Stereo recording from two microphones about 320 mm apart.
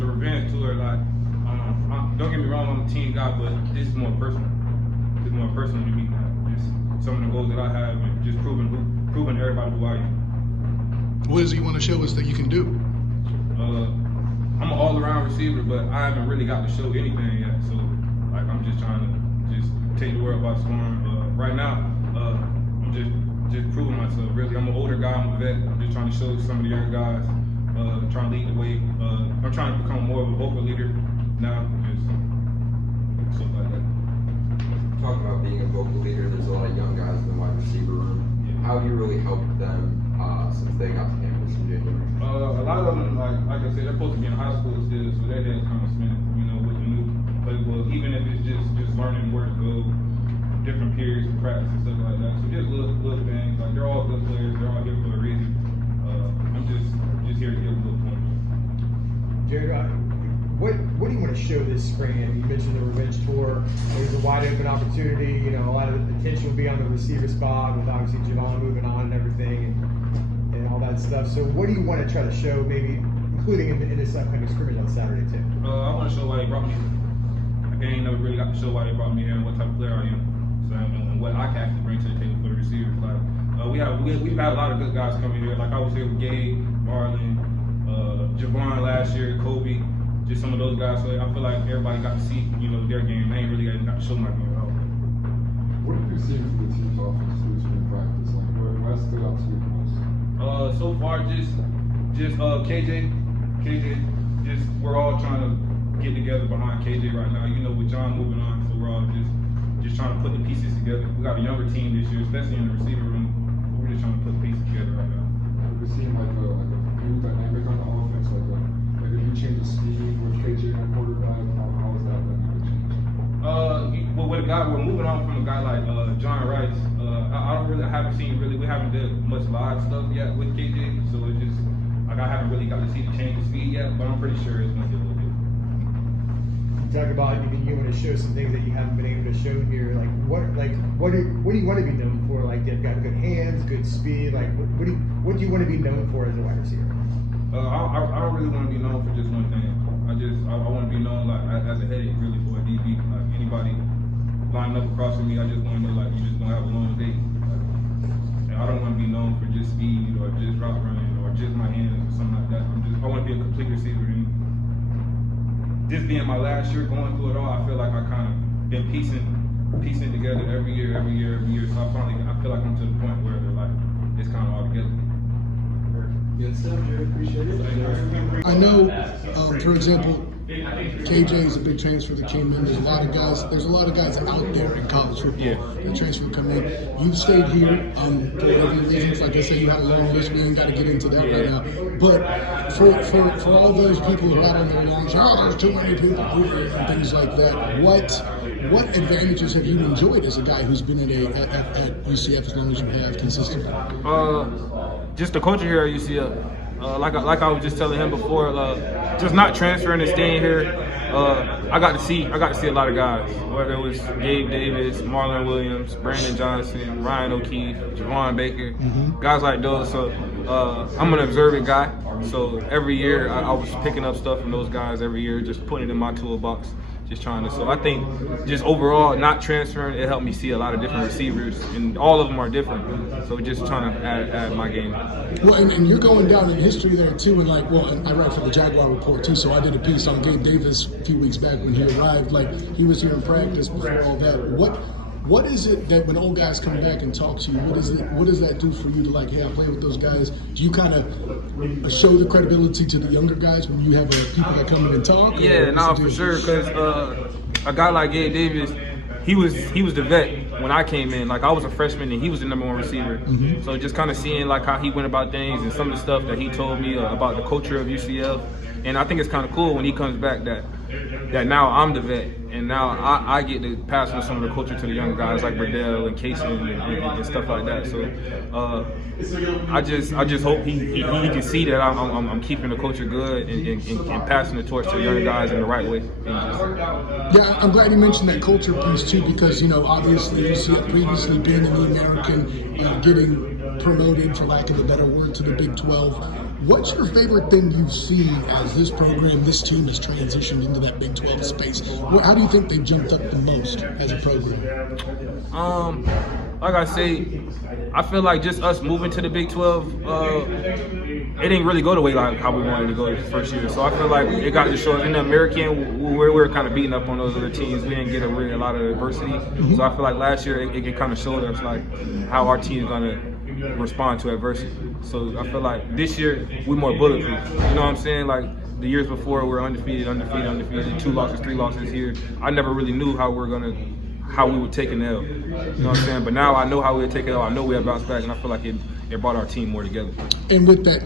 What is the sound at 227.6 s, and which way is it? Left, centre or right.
Speech, centre.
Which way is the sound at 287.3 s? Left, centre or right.
Centre.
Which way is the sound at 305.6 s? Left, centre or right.
Centre.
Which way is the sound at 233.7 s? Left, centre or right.
Centre.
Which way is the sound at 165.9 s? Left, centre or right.
Centre.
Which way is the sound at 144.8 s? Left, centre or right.
Right.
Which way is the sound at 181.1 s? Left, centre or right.
Centre.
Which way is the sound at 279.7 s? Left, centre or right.
Centre.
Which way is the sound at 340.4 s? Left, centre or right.
Centre.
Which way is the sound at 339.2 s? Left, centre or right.
Centre.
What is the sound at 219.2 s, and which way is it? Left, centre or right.
Speech, centre.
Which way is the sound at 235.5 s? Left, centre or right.
Centre.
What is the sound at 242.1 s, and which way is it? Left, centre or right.
A man's voice, centre.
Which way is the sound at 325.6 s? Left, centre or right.
Centre.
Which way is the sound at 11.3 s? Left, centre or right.
Centre.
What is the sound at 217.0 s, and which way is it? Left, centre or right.
Speech, centre.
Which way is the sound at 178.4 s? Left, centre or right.
Centre.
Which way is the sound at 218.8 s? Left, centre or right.
Centre.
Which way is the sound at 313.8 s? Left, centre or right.
Centre.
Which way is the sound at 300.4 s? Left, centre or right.
Centre.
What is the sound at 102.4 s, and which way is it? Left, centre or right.
Speech, centre.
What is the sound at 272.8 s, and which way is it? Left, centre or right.
A man's voice, centre.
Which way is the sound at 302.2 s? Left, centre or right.
Centre.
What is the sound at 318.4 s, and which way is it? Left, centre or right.
A man's voice, centre.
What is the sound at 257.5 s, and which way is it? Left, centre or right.
A man's voice, centre.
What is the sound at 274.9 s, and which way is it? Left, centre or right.
A man's voice, centre.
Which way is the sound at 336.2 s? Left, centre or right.
Centre.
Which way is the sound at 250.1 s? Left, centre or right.
Centre.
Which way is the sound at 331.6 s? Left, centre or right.
Centre.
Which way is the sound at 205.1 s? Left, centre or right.
Centre.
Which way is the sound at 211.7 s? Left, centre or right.
Centre.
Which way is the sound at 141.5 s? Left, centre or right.
Right.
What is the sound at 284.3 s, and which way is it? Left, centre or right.
A man's voice, centre.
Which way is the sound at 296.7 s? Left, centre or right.
Centre.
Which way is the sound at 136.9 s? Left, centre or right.
Right.